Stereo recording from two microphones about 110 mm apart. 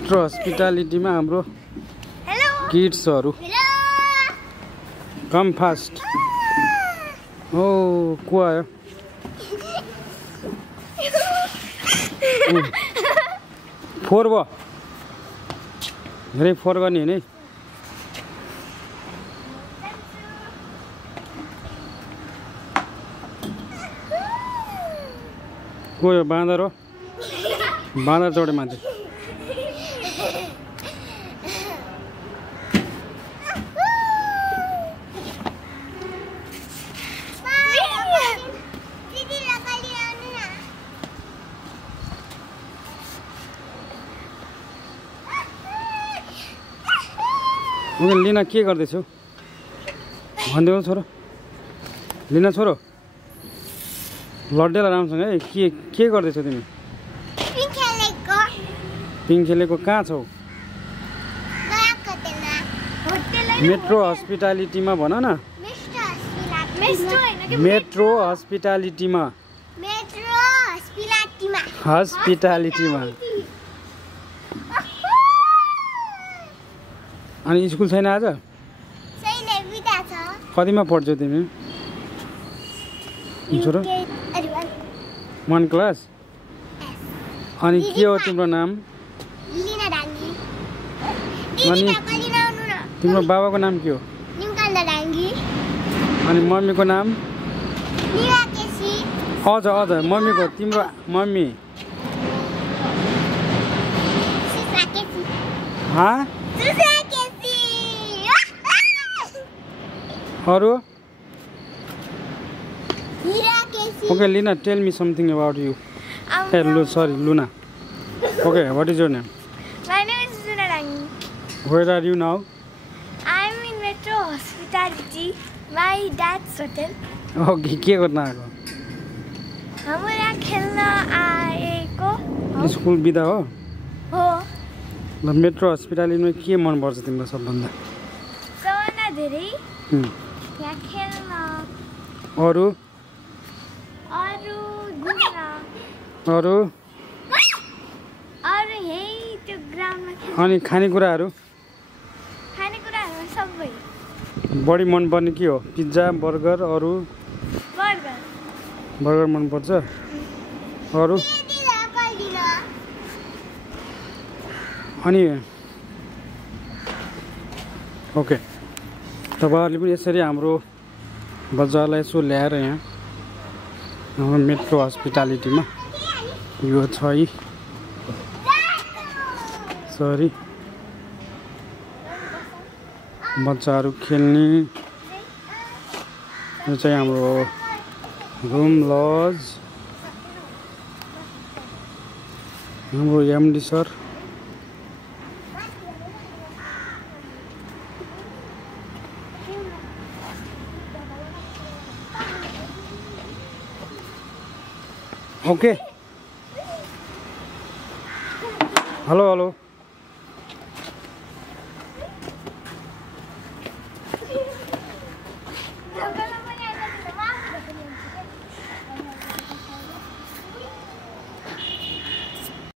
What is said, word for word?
हस्पिटालिटीमा हाम्रो किड्सहरु come fast ओ को आयो फोर भयो धेरै फोर गर्ने हैन को यो बाँदर हो बाँदर चढे मान्छे लिना के गर्दैछौ भन्देऊ छोरो लिना छोरो लड्डेला रामसँग है के के गर्दैछौ तिमी पिङ खेलेको पिङ खेलेको कहाँ छौ मेट्रो हस्पिटालिटीमा भन न मेट्रो हस्पिटालिटीमा मेट्रो हस्पिटालिटीमा हस्पिटालिटीमा अनि स्कुल छैन आज छैन बिदा छ कतिमा पढ्छौ तिमी छोरो वन क्लास अनि के हो तिम्रो नाम लिना डाङ्गी अनि तिम्रो बाबाको नाम के हो निमकान्दा डाङ्गी अनि मम्मीको नाम निवा केसी अझ अझ मम्मीको तिम्रो मम्मी हाँ Haru? Okay, Lina, tell me something about you. Um, hey, Lu sorry, Luna. Okay, what is your name? My name is Luna Rangi. Where are you now? I am in Metro Hospitality, my dad's hotel. Okay, के करना है? हमारा खेलना आएको. School बिदा हो? हो. ल मेट्रो हस्पिटालिटीमा के मन पर्छ तिमीलाई सबभन्दा? सबभन्दा धेरै? हम्म. क्या खेलना औरू औरू घुम्ना औरू औरू यही त्यो ग्राउन्डमा खेल्न अनि खानेकुराहरु खानेकुराहरु सबै बढी मन पर्ने के हो पिज्जा बर्गर औरू बर्गर बर्गर मन पर्छ औरू अनि ओके तपाईहरुले पनि यसरी हाम्रो बच्चालाई यसो ल्याएर यहाँ हाम्रो मेट्रो हस्पिटालिटीमा यो छ है सरी बच्चाहरु खेल्ने यो चाहिँ हाम्रो रुम लज हाम्रो MD sir Okay. Hello, hello.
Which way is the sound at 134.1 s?
5° right (ahead or behind).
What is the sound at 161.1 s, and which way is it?
Children playing, 30° left (ahead or behind).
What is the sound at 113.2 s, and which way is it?
A child's voice, 30° left (ahead or behind).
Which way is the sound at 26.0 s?
10° left (ahead or behind).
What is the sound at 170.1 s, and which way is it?
Speech, 10° left (ahead or behind).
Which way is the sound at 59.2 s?
10° left (ahead or behind).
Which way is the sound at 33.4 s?
5° right (ahead or behind).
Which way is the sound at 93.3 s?
10° left (ahead or behind).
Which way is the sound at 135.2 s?
15° left (ahead or behind).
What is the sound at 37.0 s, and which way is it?
Children playing, 5° left (ahead or behind).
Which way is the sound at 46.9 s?
Centre (ahead or behind).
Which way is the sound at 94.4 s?
Centre (ahead or behind).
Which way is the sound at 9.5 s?
5° left (ahead or behind).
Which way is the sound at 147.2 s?
15° left (ahead or behind).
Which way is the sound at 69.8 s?
Centre (ahead or behind).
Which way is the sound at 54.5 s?
10° left (ahead or behind).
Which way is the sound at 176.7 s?
10° left (ahead or behind).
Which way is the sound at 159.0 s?
5° left (ahead or behind).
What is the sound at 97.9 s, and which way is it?
Children playing, centre (ahead or behind).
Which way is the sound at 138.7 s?
5° right (ahead or behind).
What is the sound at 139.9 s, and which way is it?
A man's voice, 15° left (ahead or behind).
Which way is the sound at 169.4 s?
25° left (ahead or behind).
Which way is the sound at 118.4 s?
5° left (ahead or behind).